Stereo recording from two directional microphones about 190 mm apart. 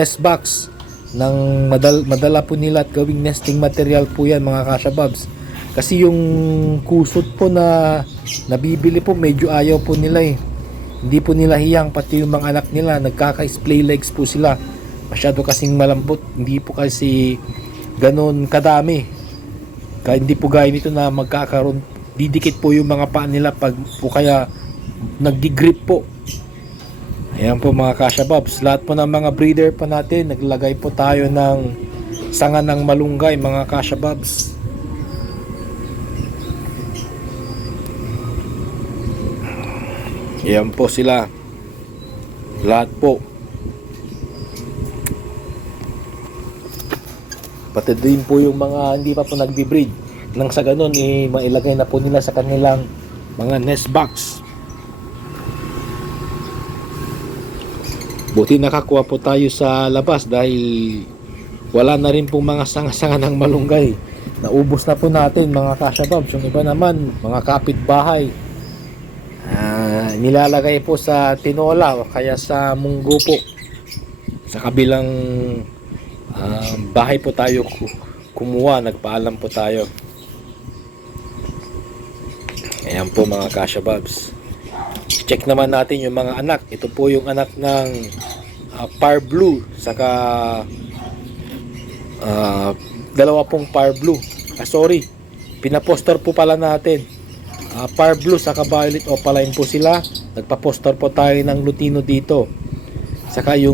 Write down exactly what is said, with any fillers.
nest box ng madal madala po nila at gawing nesting material po yan mga kashababs. Kasi yung kusot po na nabibili po medyo ayaw po nila eh. Hindi po nila hiyang, pati yung mga anak nila nagkaka-splay legs po sila. Masyado kasing malambot, hindi po kasi ganon kadami. Kaya hindi po gaya nito na magkakaroon, didikit po yung mga paa nila pag po kaya nagdi-grip po. Ayan po mga kashababs, lahat po ng mga breeder po natin, naglagay po tayo ng sanga ng malunggay mga kashababs. Ayan po sila, lahat po. Pati din po yung mga hindi pa po nagbi-breed, nang sa ganun eh, mailagay na po nila sa kanilang mga nest box. Buti nakakuha po tayo sa labas dahil wala na rin po mga sanga-sanga ng malunggay. Naubos na po natin mga kashababs. Yung iba naman, mga kapitbahay, uh, nilalagay po sa tinola o kaya sa munggo po. Sa kabilang uh, bahay po tayo kumuha, nagpaalam po tayo. Ayan po mga kashababs. Check naman natin yung mga anak. Ito po yung anak ng uh, Par Blue saka uh, dalawa pong Par Blue. Ah, sorry, pinaposter po pala natin. Uh, Par Blue saka Violet Opaline po sila. Nagpaposter po tayo ng Lutino dito. Saka yung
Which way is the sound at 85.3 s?
5° left (ahead or behind).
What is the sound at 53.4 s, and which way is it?
Speech, 5° left (ahead or behind).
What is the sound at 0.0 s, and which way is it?
Speech, 20° left (ahead or behind).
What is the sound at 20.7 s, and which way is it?
Speech, 10° left (ahead or behind).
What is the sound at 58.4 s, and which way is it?
Speech, 5° left (ahead or behind).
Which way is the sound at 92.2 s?
5° left (ahead or behind).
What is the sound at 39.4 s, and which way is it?
Vehicle, 5° left (ahead or behind).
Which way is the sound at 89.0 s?
5° left (ahead or behind).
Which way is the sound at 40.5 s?
10° left (ahead or behind).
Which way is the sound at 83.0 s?
5° left (ahead or behind).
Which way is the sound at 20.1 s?
15° left (ahead or behind).